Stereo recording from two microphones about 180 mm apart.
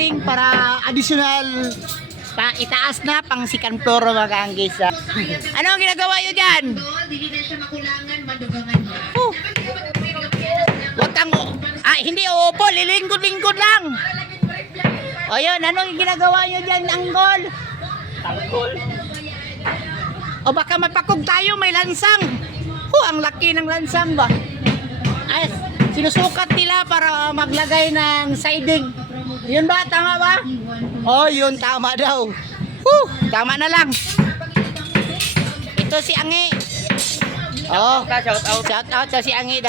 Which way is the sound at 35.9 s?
15° right (ahead or behind).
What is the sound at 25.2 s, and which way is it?
Music, 25° right (ahead or behind).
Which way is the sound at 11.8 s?
10° left (ahead or behind).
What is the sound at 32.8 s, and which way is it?
Speech, 5° right (ahead or behind).